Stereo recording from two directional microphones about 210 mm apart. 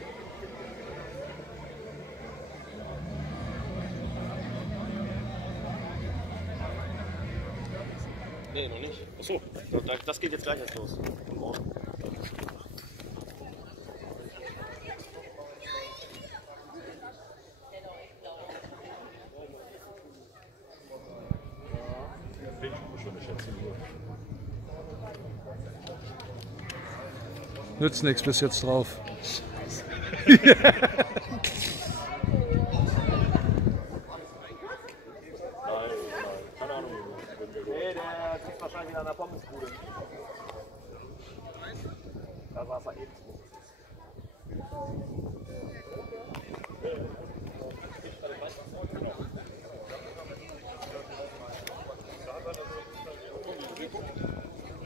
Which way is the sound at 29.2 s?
50° left (ahead or behind).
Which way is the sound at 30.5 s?
15° right (ahead or behind).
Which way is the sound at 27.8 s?
15° right (ahead or behind).